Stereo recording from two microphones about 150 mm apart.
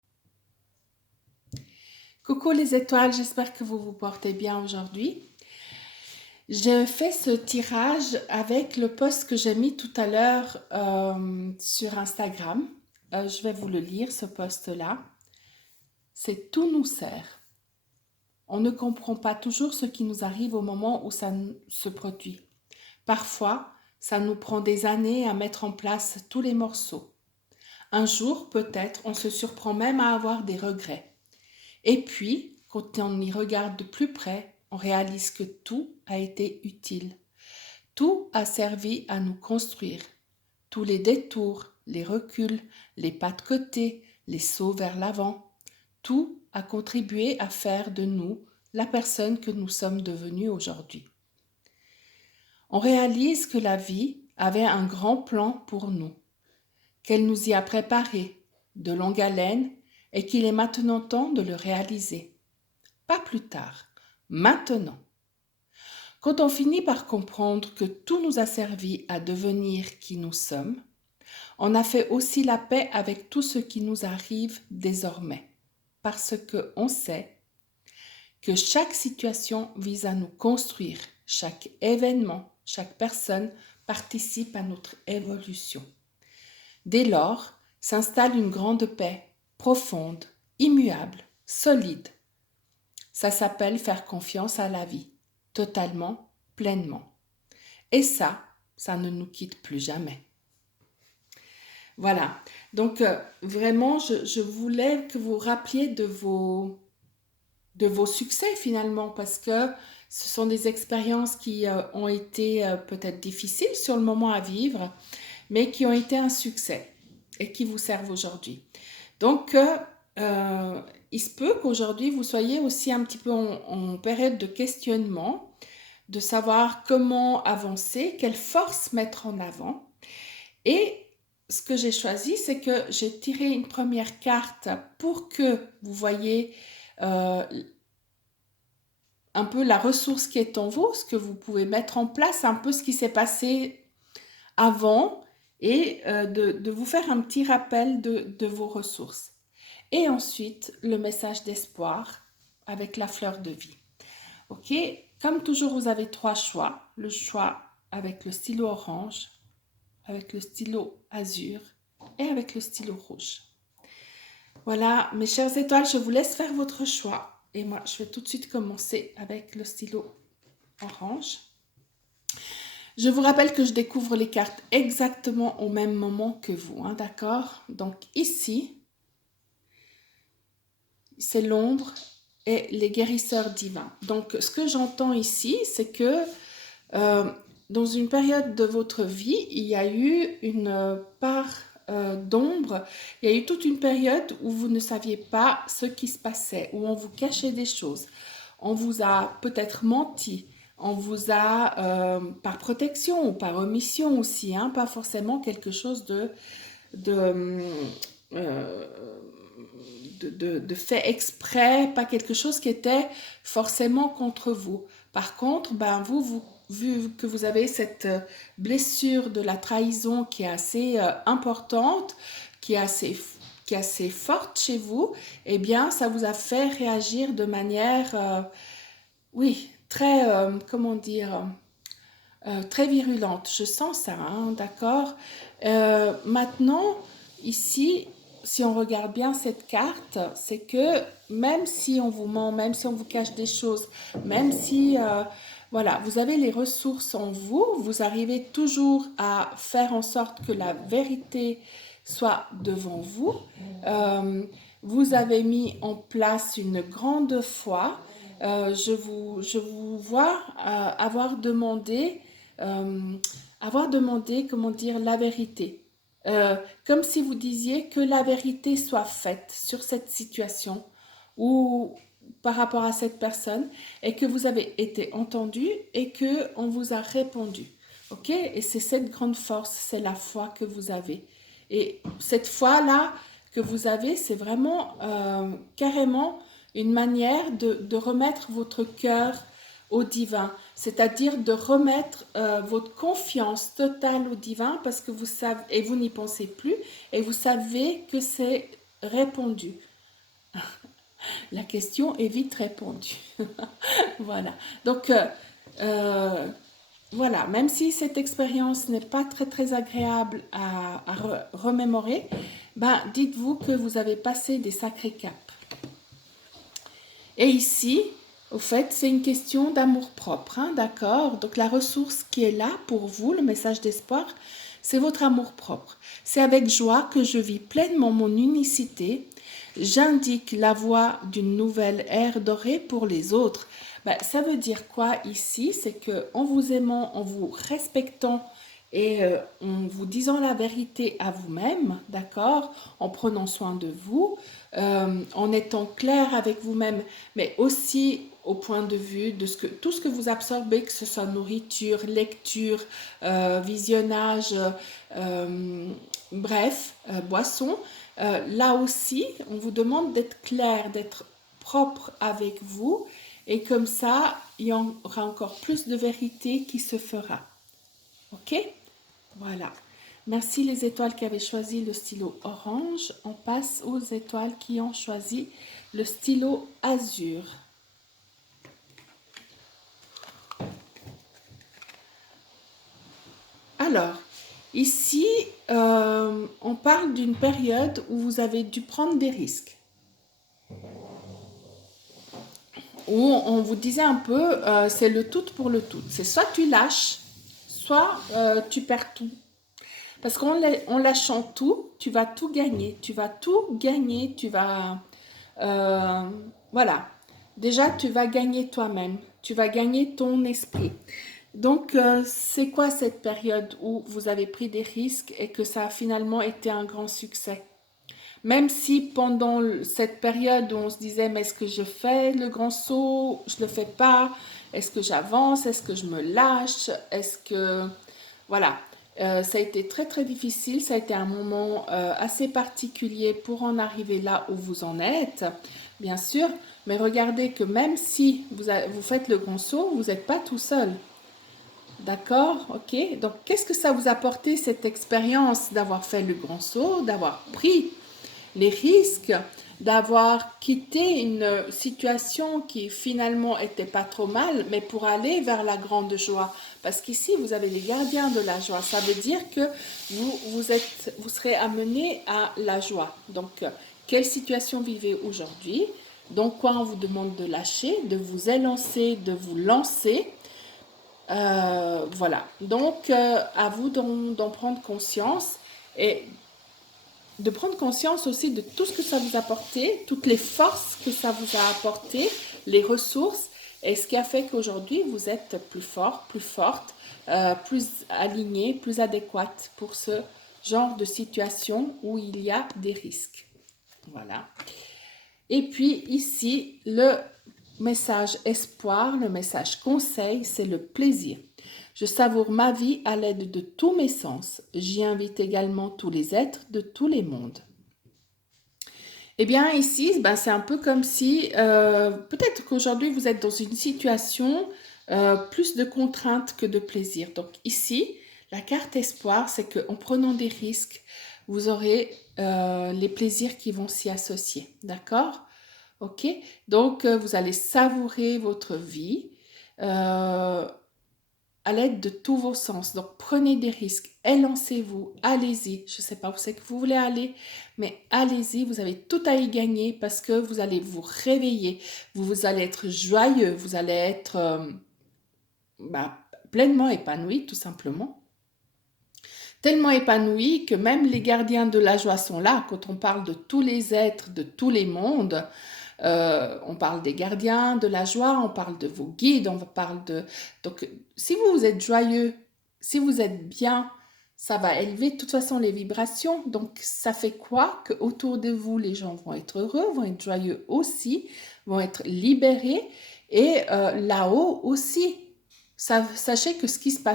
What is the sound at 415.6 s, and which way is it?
A woman's voice, 35° left (ahead or behind).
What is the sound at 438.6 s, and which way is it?
Speech, 35° left (ahead or behind).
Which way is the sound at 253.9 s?
35° left (ahead or behind).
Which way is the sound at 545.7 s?
35° left (ahead or behind).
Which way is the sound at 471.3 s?
35° left (ahead or behind).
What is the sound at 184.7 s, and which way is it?
Speech, 35° left (ahead or behind).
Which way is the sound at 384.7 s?
35° left (ahead or behind).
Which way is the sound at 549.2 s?
35° left (ahead or behind).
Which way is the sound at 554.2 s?
30° left (ahead or behind).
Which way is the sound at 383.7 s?
35° left (ahead or behind).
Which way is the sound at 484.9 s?
35° left (ahead or behind).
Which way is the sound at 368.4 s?
45° left (ahead or behind).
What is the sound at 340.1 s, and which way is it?
A woman's voice, 35° left (ahead or behind).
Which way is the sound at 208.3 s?
50° left (ahead or behind).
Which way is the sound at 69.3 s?
45° left (ahead or behind).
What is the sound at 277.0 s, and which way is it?
A woman's voice, 35° left (ahead or behind).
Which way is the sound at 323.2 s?
40° left (ahead or behind).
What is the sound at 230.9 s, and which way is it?
Speech, 35° left (ahead or behind).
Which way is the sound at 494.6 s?
40° left (ahead or behind).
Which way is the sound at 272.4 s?
35° left (ahead or behind).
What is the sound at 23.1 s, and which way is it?
Speech, 40° left (ahead or behind).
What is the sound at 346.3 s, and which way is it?
A woman's voice, 35° left (ahead or behind).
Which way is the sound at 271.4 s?
35° left (ahead or behind).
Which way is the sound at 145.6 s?
50° left (ahead or behind).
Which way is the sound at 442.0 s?
30° left (ahead or behind).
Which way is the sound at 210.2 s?
50° left (ahead or behind).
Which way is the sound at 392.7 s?
35° left (ahead or behind).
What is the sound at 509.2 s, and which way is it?
Speech, 30° left (ahead or behind).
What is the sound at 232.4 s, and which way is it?
Speech, 35° left (ahead or behind).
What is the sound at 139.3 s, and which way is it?
Speech, 35° left (ahead or behind).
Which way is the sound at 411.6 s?
50° left (ahead or behind).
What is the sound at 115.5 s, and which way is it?
Speech, 45° left (ahead or behind).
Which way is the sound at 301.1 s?
40° left (ahead or behind).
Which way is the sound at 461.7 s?
35° left (ahead or behind).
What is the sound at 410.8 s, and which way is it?
Speech, 70° left (ahead or behind).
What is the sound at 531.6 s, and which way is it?
Speech, 35° left (ahead or behind).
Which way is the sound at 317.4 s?
35° left (ahead or behind).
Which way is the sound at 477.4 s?
35° left (ahead or behind).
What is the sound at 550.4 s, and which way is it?
Speech, 40° left (ahead or behind).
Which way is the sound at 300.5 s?
40° left (ahead or behind).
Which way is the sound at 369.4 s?
45° left (ahead or behind).